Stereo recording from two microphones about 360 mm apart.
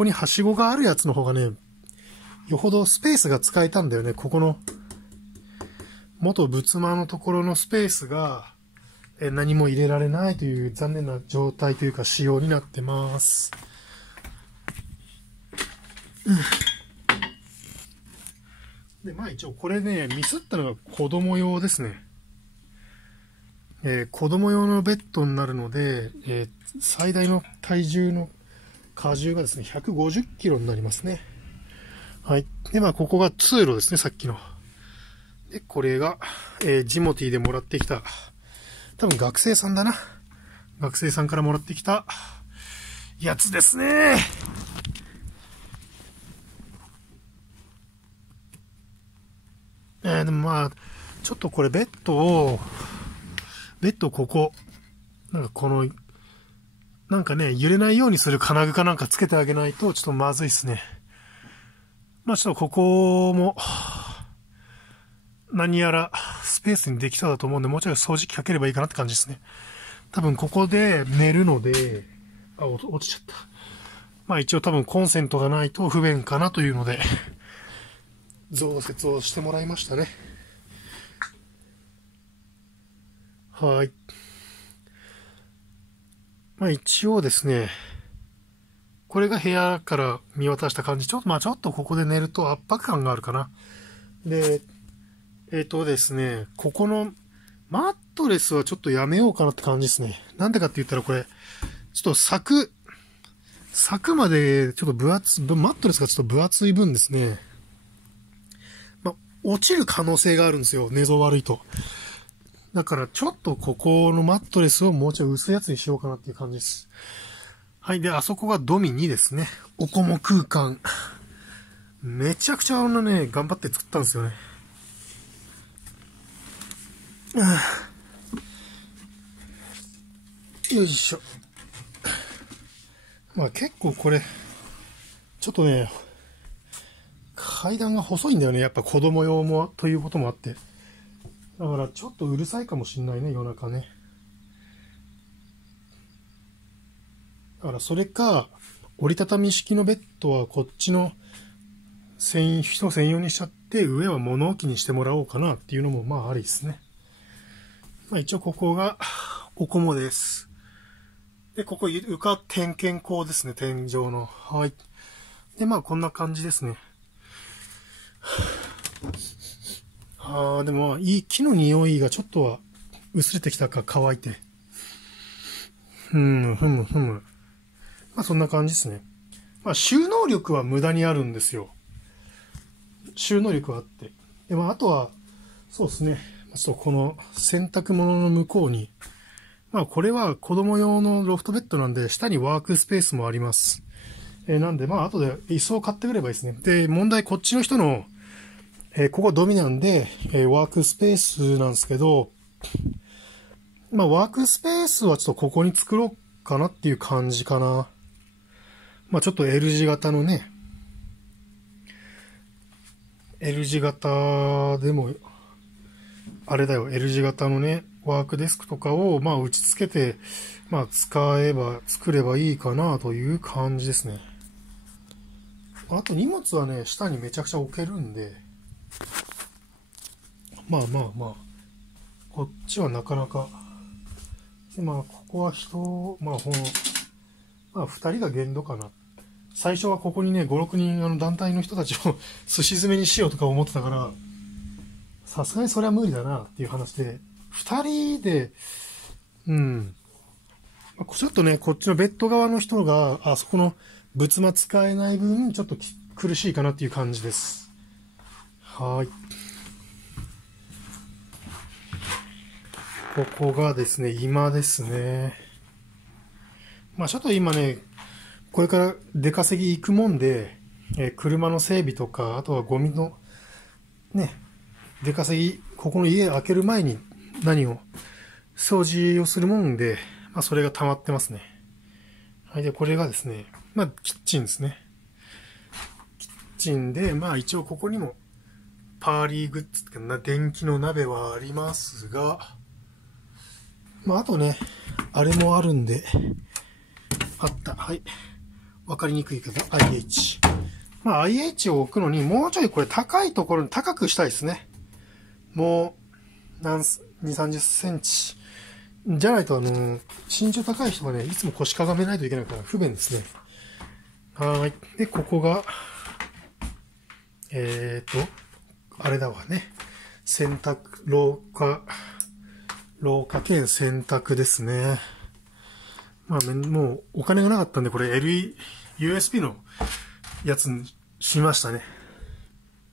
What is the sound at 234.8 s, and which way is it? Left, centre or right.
Speech, centre.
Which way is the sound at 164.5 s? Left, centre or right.
Centre.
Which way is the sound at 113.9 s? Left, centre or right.
Right.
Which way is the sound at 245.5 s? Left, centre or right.
Centre.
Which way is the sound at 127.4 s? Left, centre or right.
Centre.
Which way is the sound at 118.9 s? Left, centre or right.
Centre.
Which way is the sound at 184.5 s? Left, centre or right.
Centre.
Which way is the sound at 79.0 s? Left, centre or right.
Right.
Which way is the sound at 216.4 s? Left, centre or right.
Centre.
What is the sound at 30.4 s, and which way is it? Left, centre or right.
Speech, right.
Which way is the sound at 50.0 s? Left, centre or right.
Centre.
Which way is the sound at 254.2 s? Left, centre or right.
Centre.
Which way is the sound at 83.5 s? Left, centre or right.
Right.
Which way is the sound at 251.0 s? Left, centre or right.
Centre.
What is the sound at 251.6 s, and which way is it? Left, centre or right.
Speech, centre.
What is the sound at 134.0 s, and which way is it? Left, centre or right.
Speech, right.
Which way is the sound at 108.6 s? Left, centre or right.
Centre.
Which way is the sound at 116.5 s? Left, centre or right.
Right.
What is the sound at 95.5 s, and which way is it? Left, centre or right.
Speech, centre.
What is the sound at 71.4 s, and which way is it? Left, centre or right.
Speech, left.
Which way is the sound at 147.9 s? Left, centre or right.
Centre.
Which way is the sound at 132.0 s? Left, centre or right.
Centre.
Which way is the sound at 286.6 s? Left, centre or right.
Centre.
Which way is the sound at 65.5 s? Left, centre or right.
Centre.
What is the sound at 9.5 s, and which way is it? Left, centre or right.
A man's voice, centre.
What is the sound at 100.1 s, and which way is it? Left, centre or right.
Speech, centre.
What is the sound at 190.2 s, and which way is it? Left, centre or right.
Speech, centre.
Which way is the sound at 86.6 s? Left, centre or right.
Centre.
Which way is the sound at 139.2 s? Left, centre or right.
Centre.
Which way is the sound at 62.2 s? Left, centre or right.
Centre.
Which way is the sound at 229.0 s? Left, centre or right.
Left.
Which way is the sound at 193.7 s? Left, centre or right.
Centre.